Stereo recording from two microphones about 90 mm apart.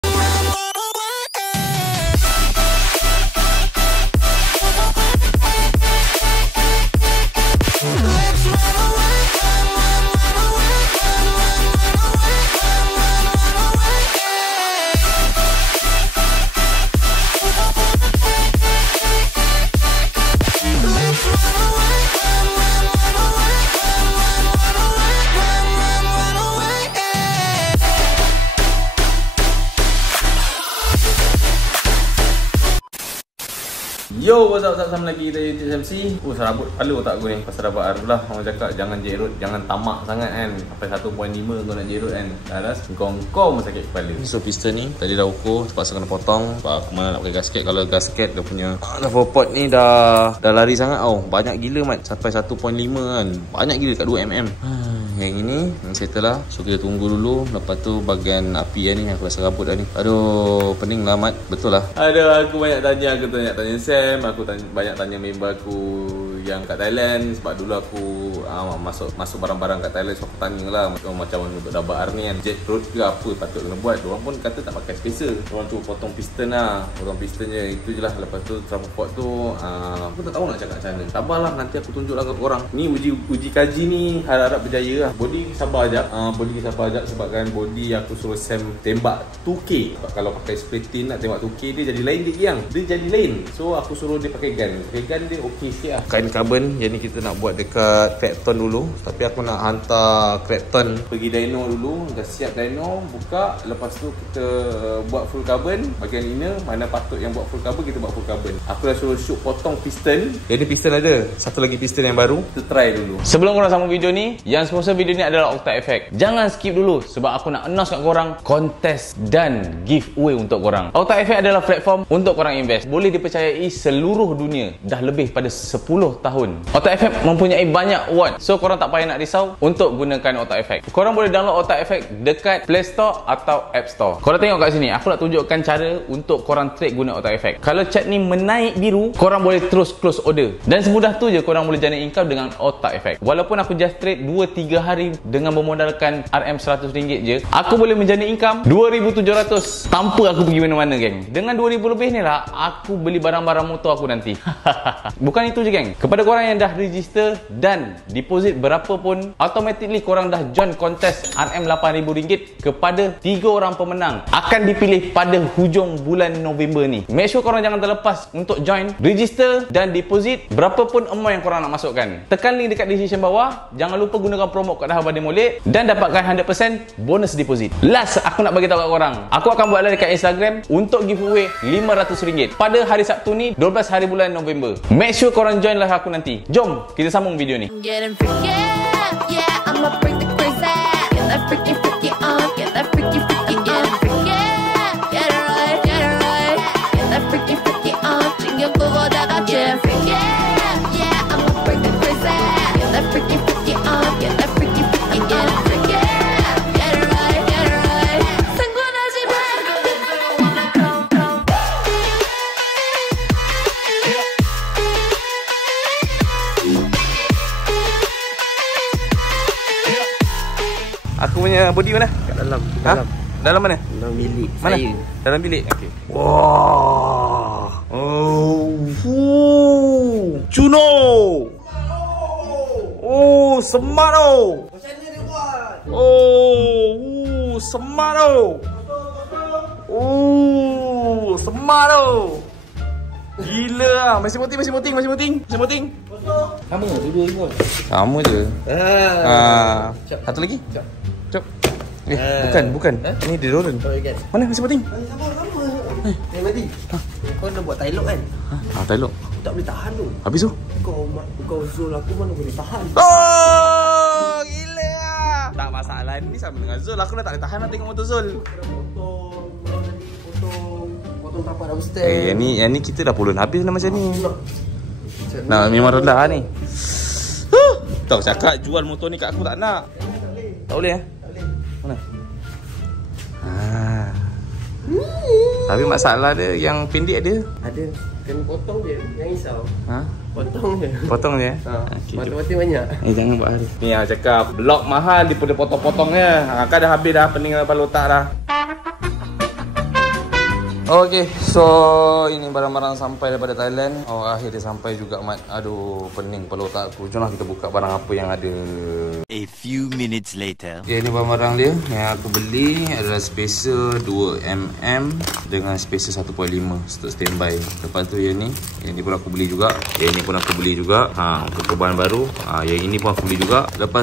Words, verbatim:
Yo, what's up, sama lagi kita T S M C. Oh, serabut kepala tak aku ni pasal dapat air lah. Orang cakap jangan jerut, jangan tamak sangat kan. Sampai satu perpuluhan lima kau nak jerut kan. Dah kong-kong sakit kepala. So piston ni tadi dah ukur, terpaksa kena potong. Sebab aku mana nak pakai gasket. Kalau gasket dia punya level pot ni dah dah lari sangat tau. Banyak gila mat, sampai satu perpuluhan lima kan. Banyak gila kat dua milimeter. Yang ini settle lah. So kita tunggu dulu. Lepas tu bahagian api ni aku rasa rabut dah ni. Aduh, pening lah mat. Betul lah. Aduh, aku banyak tanya, aku banyak tanya Sam. Aku tanya, banyak tanya member aku yang kat Thailand. Sebab dulu aku uh, masuk masuk barang-barang kat Thailand. So aku tanya lah macam mana untuk dapat air ni kan, jet road ke apa patut kena buat. Diorang pun kata tak pakai spacer. Diorang tu potong piston lah. Potong piston je, itu je lah. Lepas tu transport tu uh, aku tak tahu nak cakap macam mana. Sabarlah, nanti aku tunjuk lah kat korang. Ni uji uji kaji ni harap-harap berjaya lah. Body sabar ajak uh, Body sabar ajak sebabkan body aku suruh Sam tembak two K. Sebab kalau pakai spray tin nak tembak two K dia jadi lain dia yang Dia jadi lain. So aku suruh dia pakai gun. Pakai gun dia okey sikit lah. Kain carbon yang ni kita nak buat dekat Cracton dulu. Tapi aku nak hantar Cracton pergi dyno dulu. Dah siap dyno, buka. Lepas tu kita buat full carbon. Bahagian inner, mana patut yang buat full carbon, kita buat full carbon. Aku dah suruh shoot potong piston. Jadi piston ada, satu lagi piston yang baru. Kita try dulu. Sebelum korang sambung video ni, yang sponsor video ni adalah Octa Effect. Jangan skip dulu sebab aku nak announce kat korang kontes dan giveaway untuk korang. Octa Effect adalah platform untuk korang invest. Boleh dipercayai seluruh dunia. Dah lebih pada sepuluh tahun. Octa Effect mempunyai banyak award. So korang tak payah nak risau untuk gunakan Octa Effect. Korang boleh download Octa Effect dekat Play Store atau App Store. Korang tengok kat sini, aku nak tunjukkan cara untuk korang trade guna Octa Effect. Kalau chat ni menaik biru, korang boleh terus close order. Dan semudah tu je korang boleh jana income dengan Octa Effect. Walaupun aku just trade dua tiga hari dengan bermodalkan R M seratus ringgit je, aku boleh menjana income dua ribu tujuh ratus tanpa aku pergi mana-mana geng. Dengan dua ribu lebih ni lah aku beli barang-barang motor aku nanti. Bukan itu je geng. Kepada korang yang dah register dan deposit berapa pun, automatically korang dah join kontes R M lapan ribu ringgit kepada tiga orang pemenang akan dipilih pada hujung bulan November ni. Make sure korang jangan terlepas untuk join, register dan deposit berapa pun amount yang korang nak masukkan. Tekan link dekat description bawah Jangan lupa gunakan promo kod Daha Badi Molek dan dapatkan one hundred percent bonus deposit. Last, aku nak bagi tahu kat korang, aku akan buat live dekat Instagram untuk giveaway lima ratus ringgit pada hari Sabtu ni, dua belas hari bulan November. Make sure korang join live aku nanti. Jom kita sambung video ni. Aku punya body mana? Kat dalam. Ha? Dalam. Dalam mana? Dalam bilik mana? Saya. Dalam bilik. Okey. Wah. Oh. Fuh. Cuno. Oh, smart oh. Macam mana dia buat? Oh, uh, smart oh. Oh, smart oh. Gila ah. Masih moting, masih moting, masih moting, masih moting. Sama dua-dua ingat. Sama je. Ah. ah. Satu lagi? Cop. Cop. Eh, ah. bukan, bukan. Ha? Ini deodorant. Oh, okay. Mana masih moting? Sama, sama. Eh, hey, Madi. Ha? Kau nak buat tailok kan? Ha, ah, tailok. Tak boleh tahan tu. Habis tu? Kau kau Zul aku mana boleh tahan. Oh, gila ah. Tak masalah, ni sama dengan Zul. Aku dah tak boleh tahan nak tengok motor Zul. Potong, potong, potong tapak dalam stand. Eh, yang ni, yang ni kita dah puluhan habis lah macam ni. Nah, memang rendah ni. Huh. Tahu cakap jual motor ni kat aku tak nak. Tak boleh. Tak boleh eh? Tak boleh. Mana? Ha. Tapi masalah dia yang pendek dia. Ada. Kena potong dia. Jangan risau. Ha? Potong je. Potong je. Ha. Okay, mati-mati banyak. Eh jangan buat hari. Ni ah cakap blok mahal daripada potong-potongnya. Ha, kan dah habis dah pening kepala otak dah. Okay, so ini barang-barang sampai daripada Thailand. Oh, akhirnya sampai juga, mat. Aduh, pening kepala otak aku. Jomlah kita buka barang apa yang ada. A few minutes later. Okay, ini barang-barang dia yang aku beli adalah spacer two millimeter dengan spacer one point five untuk standby. Lepas tu yang ni, yang ni pun aku beli juga. Yang ni pun aku beli juga. Ha, untuk perubahan baru. Ha, yang ini pun aku beli juga. Lepas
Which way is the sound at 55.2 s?
35° left (ahead or behind).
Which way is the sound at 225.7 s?
35° left (ahead or behind).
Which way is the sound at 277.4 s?
60° left (ahead or behind).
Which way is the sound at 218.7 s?
Centre (ahead or behind).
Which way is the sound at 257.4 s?
5° left (ahead or behind).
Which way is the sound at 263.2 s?
5° left (ahead or behind).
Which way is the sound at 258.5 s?
55° left (ahead or behind).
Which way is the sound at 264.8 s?
25° left (ahead or behind).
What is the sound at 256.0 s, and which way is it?
Speech, 75° left (ahead or behind).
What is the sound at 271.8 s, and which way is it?
Speech, 45° left (ahead or behind).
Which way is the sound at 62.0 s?
70° left (ahead or behind).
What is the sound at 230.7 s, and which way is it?
Speech, 85° left.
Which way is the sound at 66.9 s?
60° left (ahead or behind).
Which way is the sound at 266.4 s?
45° left (ahead or behind).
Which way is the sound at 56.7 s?
65° left (ahead or behind).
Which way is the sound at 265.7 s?
30° left (ahead or behind).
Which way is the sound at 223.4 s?
20° left (ahead or behind).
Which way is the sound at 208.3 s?
Centre (ahead or behind).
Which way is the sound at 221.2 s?
25° left (ahead or behind).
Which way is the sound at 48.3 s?
40° left (ahead or behind).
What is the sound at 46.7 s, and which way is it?
Speech, 65° left (ahead or behind).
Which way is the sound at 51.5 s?
25° left (ahead or behind).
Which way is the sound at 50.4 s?
35° left (ahead or behind).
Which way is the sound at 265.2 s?
15° left (ahead or behind).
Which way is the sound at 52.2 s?
45° left (ahead or behind).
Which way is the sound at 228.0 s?
35° left (ahead or behind).